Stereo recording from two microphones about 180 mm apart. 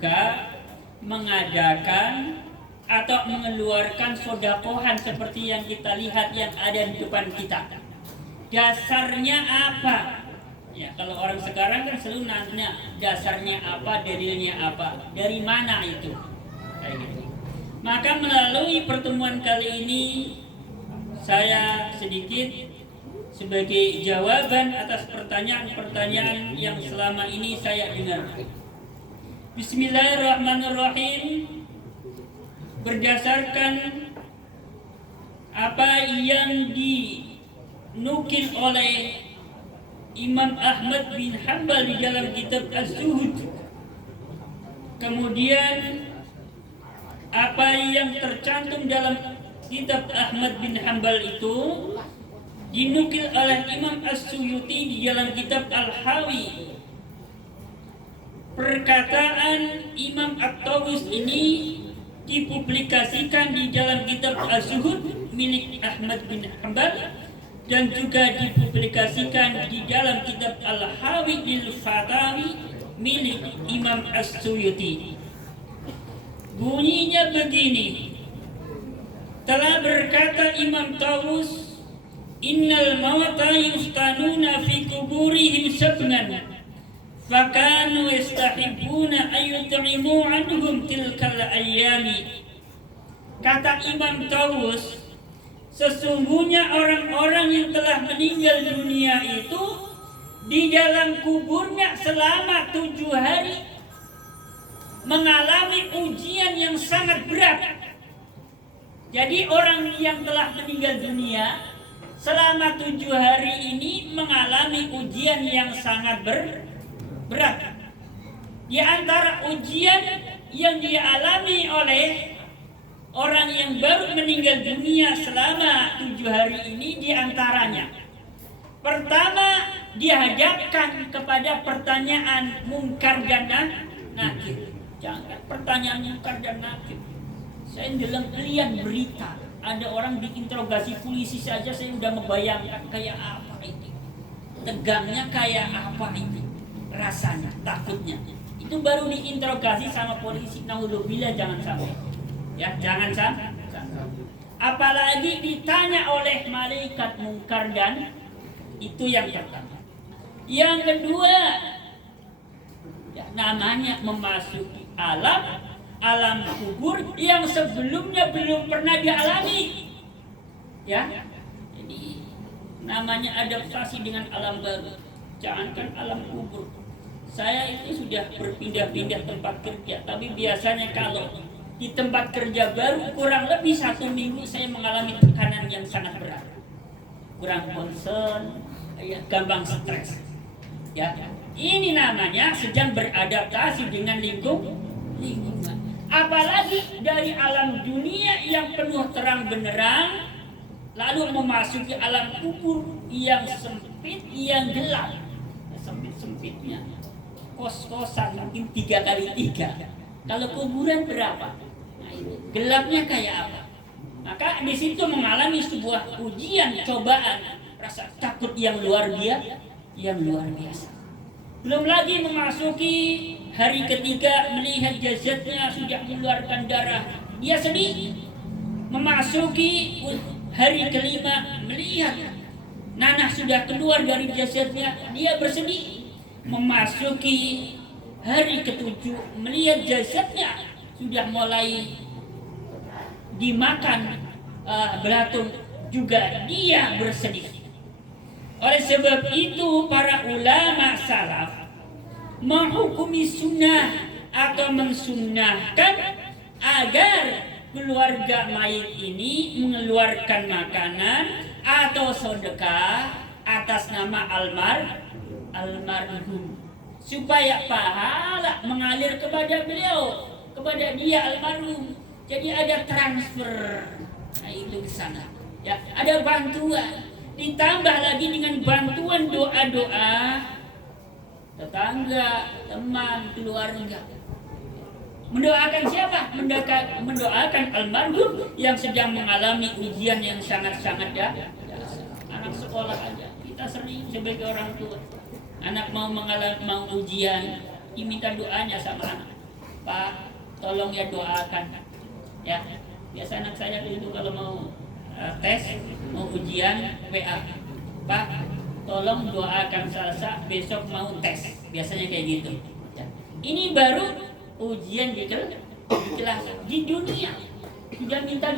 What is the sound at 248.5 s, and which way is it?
A woman's voice, 30° left (ahead or behind).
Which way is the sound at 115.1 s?
30° left (ahead or behind).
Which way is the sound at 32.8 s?
30° left (ahead or behind).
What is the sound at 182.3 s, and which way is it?
A woman's voice, 25° left (ahead or behind).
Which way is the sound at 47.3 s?
30° left (ahead or behind).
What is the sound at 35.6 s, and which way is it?
Speech, 30° left (ahead or behind).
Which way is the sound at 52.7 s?
30° left (ahead or behind).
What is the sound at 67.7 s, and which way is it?
A man's voice, 25° left (ahead or behind).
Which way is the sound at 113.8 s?
30° left (ahead or behind).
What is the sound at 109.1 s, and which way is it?
A woman's voice, 25° left (ahead or behind).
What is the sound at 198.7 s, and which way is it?
A woman's voice, 25° left (ahead or behind).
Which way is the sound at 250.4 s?
30° left (ahead or behind).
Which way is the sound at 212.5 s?
30° left (ahead or behind).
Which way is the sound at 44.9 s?
30° left (ahead or behind).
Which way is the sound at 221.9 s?
30° left (ahead or behind).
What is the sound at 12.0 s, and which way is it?
A woman's voice, 30° left (ahead or behind).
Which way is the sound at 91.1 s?
25° left (ahead or behind).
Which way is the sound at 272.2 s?
30° left (ahead or behind).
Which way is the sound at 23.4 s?
30° left (ahead or behind).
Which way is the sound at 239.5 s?
30° left (ahead or behind).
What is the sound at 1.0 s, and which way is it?
A woman's voice, 30° left (ahead or behind).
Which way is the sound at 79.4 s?
30° left (ahead or behind).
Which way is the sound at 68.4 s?
25° left (ahead or behind).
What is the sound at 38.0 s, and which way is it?
Speech, 30° left (ahead or behind).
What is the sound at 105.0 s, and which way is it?
A woman's voice, 30° left (ahead or behind).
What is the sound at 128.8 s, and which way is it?
A man's voice, 30° left (ahead or behind).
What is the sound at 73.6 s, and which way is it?
Speech, 30° left (ahead or behind).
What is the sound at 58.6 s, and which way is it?
A man's voice, 30° left (ahead or behind).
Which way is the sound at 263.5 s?
30° left (ahead or behind).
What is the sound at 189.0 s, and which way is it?
A woman's voice, 30° left (ahead or behind).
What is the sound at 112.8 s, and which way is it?
A woman's voice, 30° left (ahead or behind).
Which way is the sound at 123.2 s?
30° left (ahead or behind).